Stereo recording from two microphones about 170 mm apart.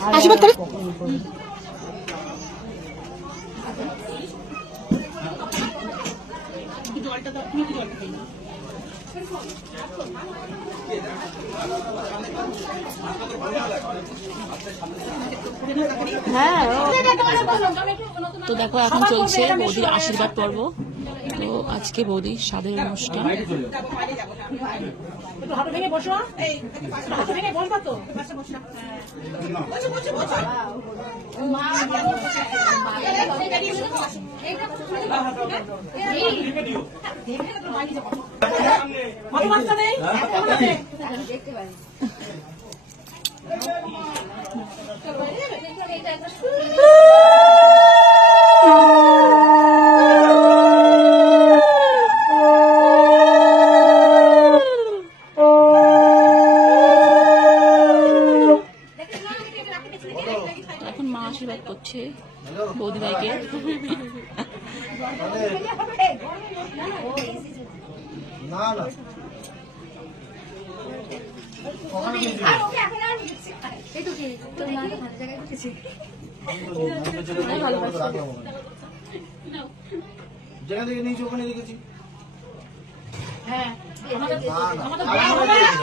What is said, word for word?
আশীর্বাদ করে তো দেখো এখন চলছে বৌদির আশীর্বাদ পর্ব। তো আজকে বৌদির স্বাদের অনুষ্ঠান। এখন মা আশীর্বাদ করছে বৌদি ভাইকে। যেখান থেকে নিয়েছি ওখানে রেখেছি। হ্যাঁ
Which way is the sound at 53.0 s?
5° right (ahead or behind).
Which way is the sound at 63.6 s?
Centre (ahead or behind).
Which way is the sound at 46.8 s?
Centre (ahead or behind).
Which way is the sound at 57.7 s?
Centre (ahead or behind).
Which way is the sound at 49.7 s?
10° left (ahead or behind).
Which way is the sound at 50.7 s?
10° right (ahead or behind).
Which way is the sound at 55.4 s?
25° left (ahead or behind).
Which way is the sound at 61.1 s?
5° right (ahead or behind).